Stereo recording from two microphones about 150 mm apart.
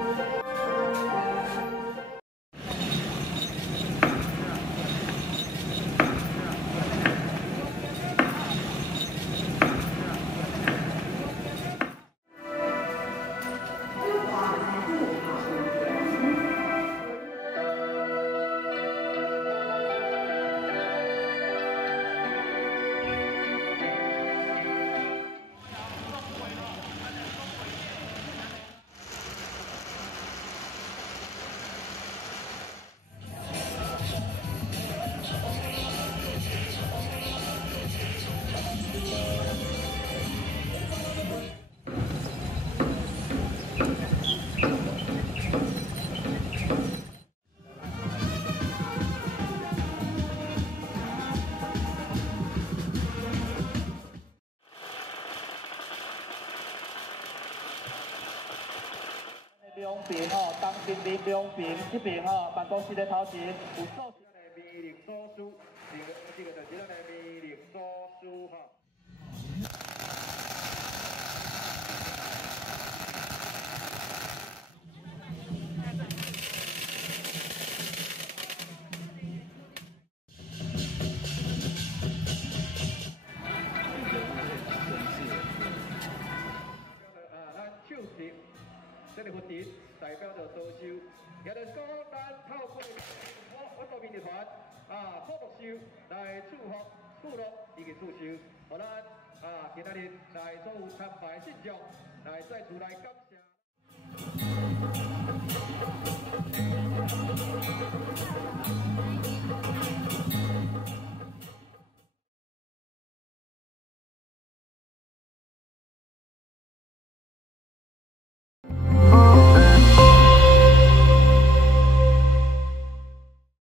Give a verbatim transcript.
两边吼，东边面两边，这边吼，办公室的头前有数字的魅力所属，这个这个就是咱的魅力所属哈。这个蝴蝶代表着多收，也就是讲，咱透过我我做面的团啊，普读收来祝福、祝福以及祝寿，互咱啊今仔日来所有参拜信众来再次来感谢。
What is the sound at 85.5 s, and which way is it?
Music, 30° left (ahead or behind).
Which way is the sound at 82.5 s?
55° left (ahead or behind).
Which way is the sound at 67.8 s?
80° left.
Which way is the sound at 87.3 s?
90° left.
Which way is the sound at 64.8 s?
75° left (ahead or behind).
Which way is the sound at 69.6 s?
5° left (ahead or behind).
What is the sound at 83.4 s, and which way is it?
Music, 40° left (ahead or behind).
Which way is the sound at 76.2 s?
60° right (ahead or behind).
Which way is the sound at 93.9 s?
90° left.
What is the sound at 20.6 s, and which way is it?
Music, 35° right (ahead or behind).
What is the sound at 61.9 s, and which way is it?
Speech, 5° right (ahead or behind).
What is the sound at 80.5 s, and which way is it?
Music, 60° left (ahead or behind).